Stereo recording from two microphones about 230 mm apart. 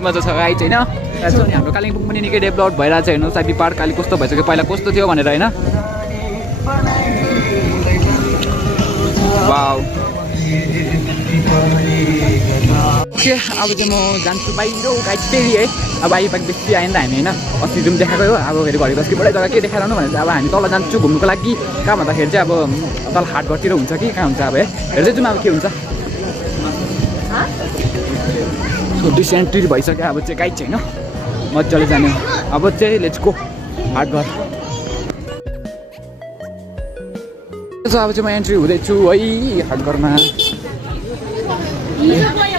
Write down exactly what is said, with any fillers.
मजा छ गाइज हैन त्यसो नि हाम्रो कालिम्पोङ पनि निकै डेभलप भइरहेछ हेर्नु साइबी पार्क अलि कस्तो भइसक्यो पहिला कस्तो थियो भनेर हैन वाउ ओके अब चाहिँ म जान्छु बाहिर गाइज फेरि है अब आइपाक बेसी आएन हामी हैन अस्ति जुम देखाएको हो अब फेरि घरि बस्कीबाटै जग्गा के देखाइरहनु भनेर अब हामी तल जान्छु घुम्नुको लागि कहाँ भन्दाखेरि चाहिँ अब तल हाटघरतिर हुन्छ कि कहाँ हुन्छ अब है हेर्दै जाउँ अब के हुन्छ छब्बिस एन्ट्री भइसक्यो अब चाहिँ गाइड छैन मजाले जाने अब चाहिँ लेट्स गो हाटघर अब चाहिँ म एन्ट्री हुँदैछु है हाटघरमा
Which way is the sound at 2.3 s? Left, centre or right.
Centre.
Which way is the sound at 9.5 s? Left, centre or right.
Centre.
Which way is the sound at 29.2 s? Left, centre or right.
Right.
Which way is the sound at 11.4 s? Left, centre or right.
Left.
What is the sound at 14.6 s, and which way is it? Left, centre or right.
Speech, centre.